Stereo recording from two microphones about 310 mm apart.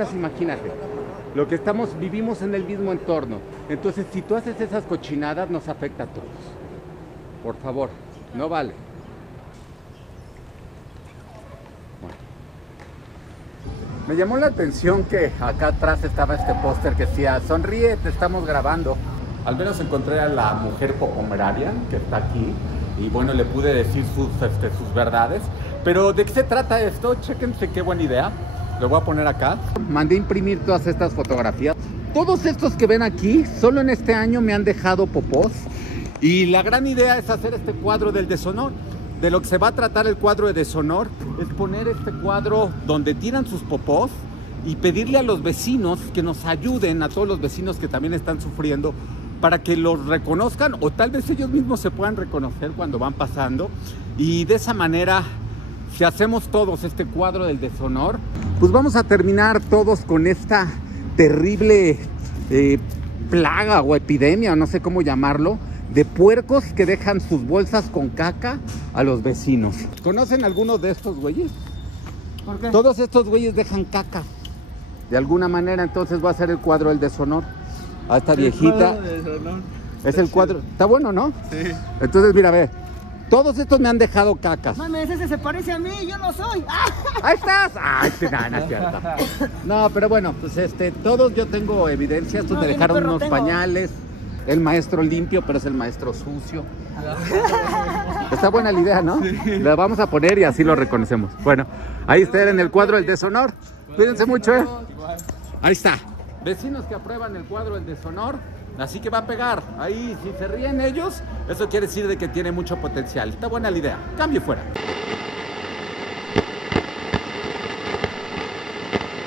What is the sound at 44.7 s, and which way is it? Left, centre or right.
Speech, centre.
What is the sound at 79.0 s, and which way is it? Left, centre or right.
Speech, centre.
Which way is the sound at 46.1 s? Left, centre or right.
Centre.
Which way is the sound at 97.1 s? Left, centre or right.
Centre.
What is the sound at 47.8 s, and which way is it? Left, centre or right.
Speech, centre.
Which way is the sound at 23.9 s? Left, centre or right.
Centre.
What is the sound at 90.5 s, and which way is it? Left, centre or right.
Speech, left.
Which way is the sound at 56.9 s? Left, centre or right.
Centre.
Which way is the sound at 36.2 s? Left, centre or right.
Left.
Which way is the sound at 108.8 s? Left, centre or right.
Centre.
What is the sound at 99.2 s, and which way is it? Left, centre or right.
Speech, centre.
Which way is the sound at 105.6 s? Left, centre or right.
Left.